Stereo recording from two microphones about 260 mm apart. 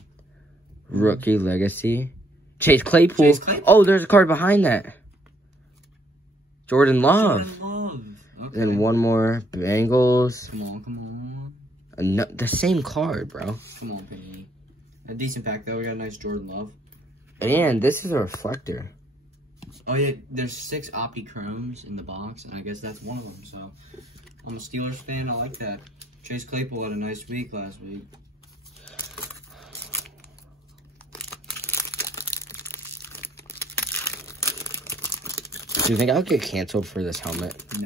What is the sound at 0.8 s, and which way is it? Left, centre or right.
Speech, centre.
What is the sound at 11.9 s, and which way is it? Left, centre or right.
Speech, centre.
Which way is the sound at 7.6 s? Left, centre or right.
Right.